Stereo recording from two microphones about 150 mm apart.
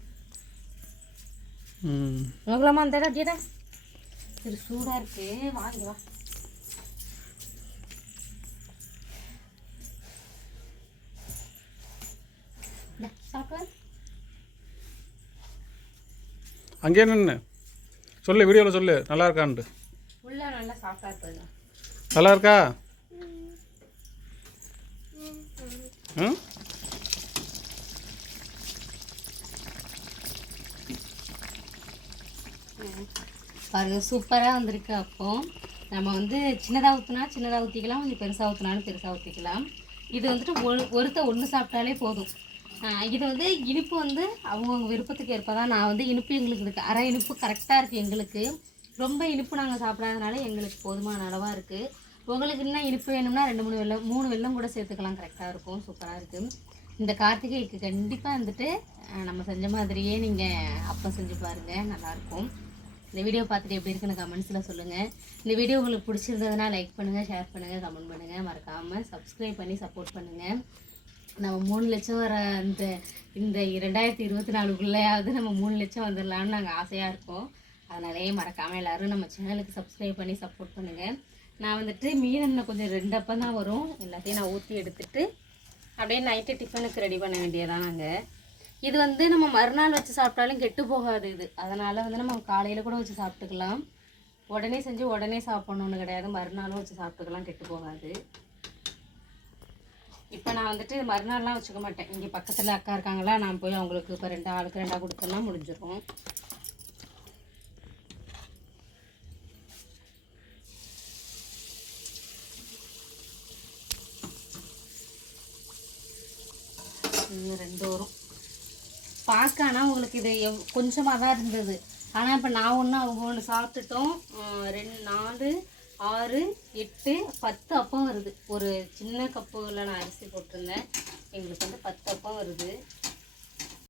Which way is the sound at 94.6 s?
65° right (ahead or behind).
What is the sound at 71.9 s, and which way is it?
Speech, 55° right (ahead or behind).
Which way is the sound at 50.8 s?
20° right (ahead or behind).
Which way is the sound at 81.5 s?
65° right (ahead or behind).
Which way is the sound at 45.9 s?
90° right.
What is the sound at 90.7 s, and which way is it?
Speech, 70° right (ahead or behind).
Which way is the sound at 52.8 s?
65° right (ahead or behind).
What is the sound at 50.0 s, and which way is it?
Speech, 55° right (ahead or behind).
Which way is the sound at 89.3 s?
85° right.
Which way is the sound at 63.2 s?
60° right (ahead or behind).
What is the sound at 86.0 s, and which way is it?
Speech, 60° right (ahead or behind).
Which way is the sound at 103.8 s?
15° right (ahead or behind).